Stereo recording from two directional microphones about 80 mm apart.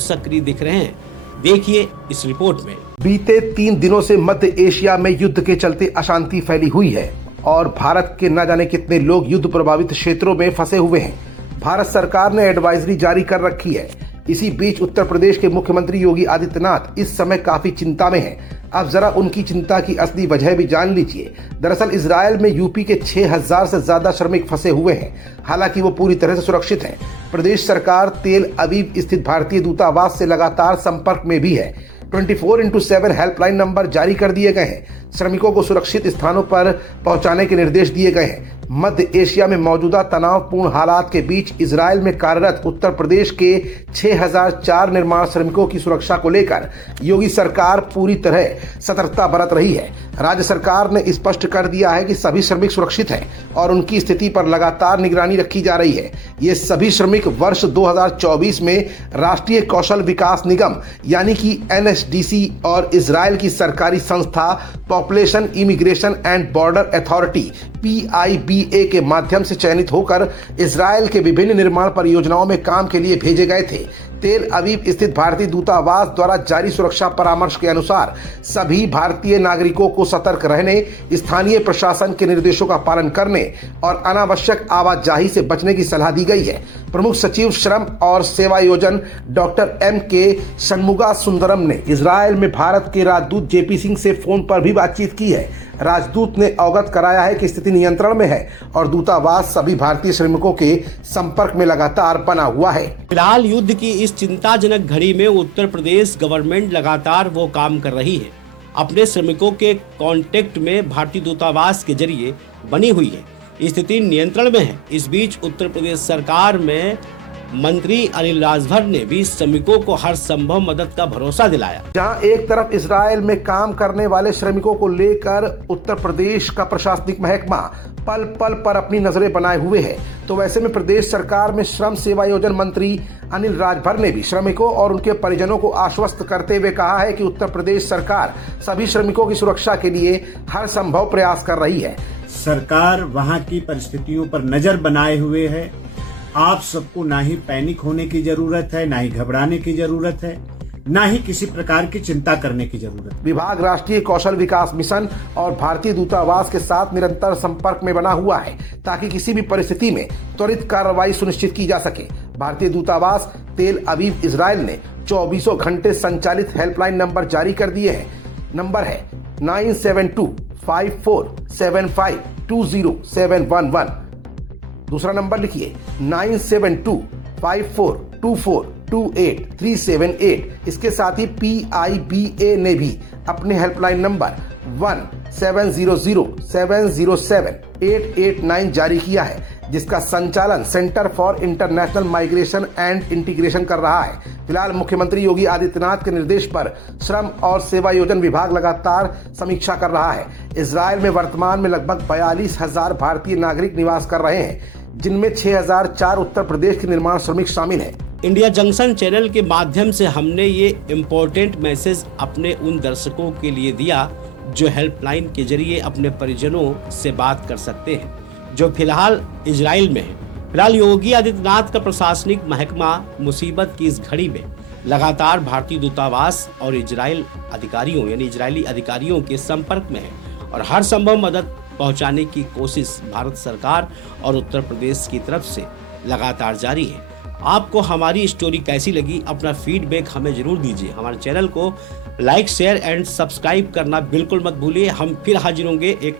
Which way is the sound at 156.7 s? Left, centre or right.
Right.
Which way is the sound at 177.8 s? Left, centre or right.
Right.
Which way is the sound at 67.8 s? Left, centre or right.
Right.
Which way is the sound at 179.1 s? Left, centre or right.
Right.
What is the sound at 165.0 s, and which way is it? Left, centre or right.
Speech, centre.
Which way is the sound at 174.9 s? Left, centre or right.
Right.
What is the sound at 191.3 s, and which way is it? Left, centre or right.
Speech, right.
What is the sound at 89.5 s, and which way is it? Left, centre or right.
Speech, right.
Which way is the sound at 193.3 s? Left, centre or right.
Right.